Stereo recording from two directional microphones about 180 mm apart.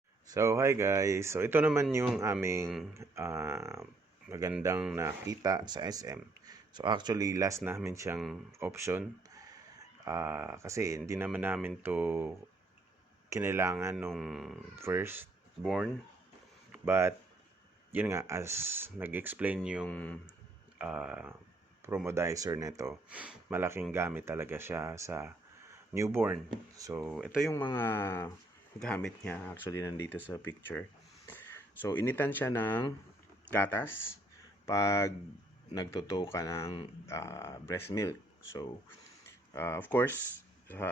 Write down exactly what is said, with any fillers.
So, hi guys. So, ito naman yung aming uh, magandang nakita sa S M. So, actually, last namin siyang option. Uh, kasi hindi naman namin to kinailangan nung first born. But, yun nga, as nag-explain yung uh, promodizer nito, malaking gamit talaga siya sa newborn. So, ito yung mga gamit niya, actually nandito sa picture. So initan siya ng gatas pag nagtuto ka ng uh, breast milk. So uh, of course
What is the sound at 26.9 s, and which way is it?
Speech, 5° right (ahead or behind).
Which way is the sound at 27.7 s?
10° left (ahead or behind).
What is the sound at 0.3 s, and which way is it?
Speech, 20° right (ahead or behind).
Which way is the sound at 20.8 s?
5° right (ahead or behind).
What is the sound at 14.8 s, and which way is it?
Speech, 15° right (ahead or behind).